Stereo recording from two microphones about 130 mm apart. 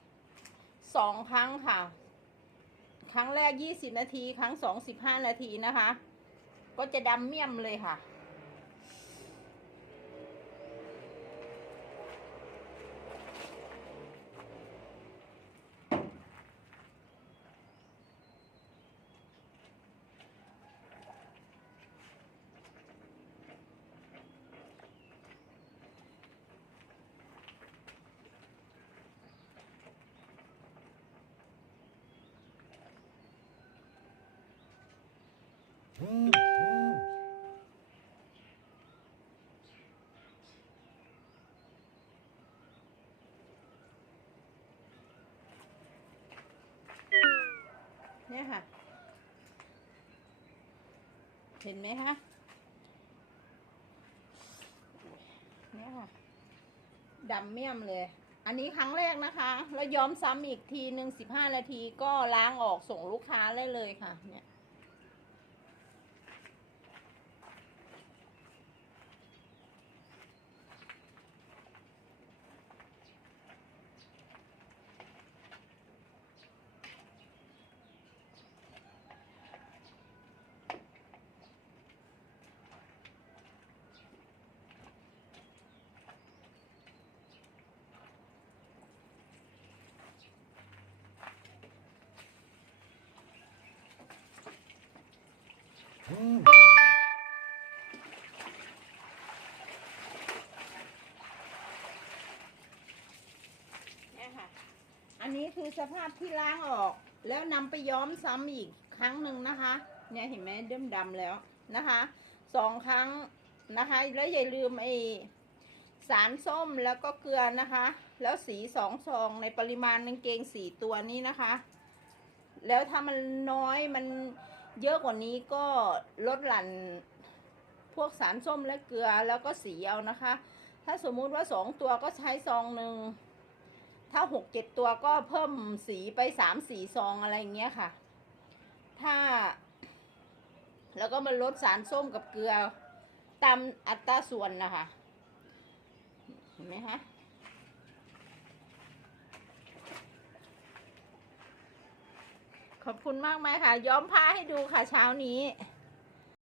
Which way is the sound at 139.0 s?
30° left (ahead or behind).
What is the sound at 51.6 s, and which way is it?
A woman's voice, 35° left (ahead or behind).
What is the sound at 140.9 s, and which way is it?
A woman's voice, 30° left (ahead or behind).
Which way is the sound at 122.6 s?
30° left (ahead or behind).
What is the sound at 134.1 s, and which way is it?
A woman's voice, 30° left (ahead or behind).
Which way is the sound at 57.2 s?
30° left (ahead or behind).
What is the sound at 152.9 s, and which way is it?
A woman's voice, 20° left (ahead or behind).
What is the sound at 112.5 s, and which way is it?
A woman's voice, 35° left (ahead or behind).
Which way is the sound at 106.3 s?
25° left (ahead or behind).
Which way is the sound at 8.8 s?
30° left (ahead or behind).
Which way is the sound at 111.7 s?
35° left (ahead or behind).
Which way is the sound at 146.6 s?
30° left (ahead or behind).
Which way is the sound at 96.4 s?
90° right.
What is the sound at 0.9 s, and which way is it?
A woman's voice, 30° left (ahead or behind).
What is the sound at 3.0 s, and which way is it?
A woman's voice, 35° left (ahead or behind).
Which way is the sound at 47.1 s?
90° right.